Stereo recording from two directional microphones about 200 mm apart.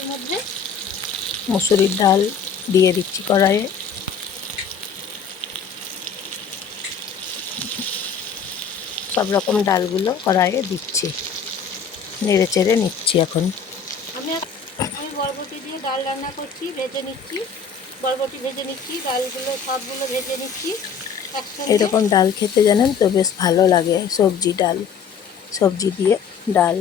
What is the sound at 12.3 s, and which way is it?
Speech, 15° left (ahead or behind).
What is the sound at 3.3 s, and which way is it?
Speech, 20° left (ahead or behind).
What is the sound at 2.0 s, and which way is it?
Speech, 15° left (ahead or behind).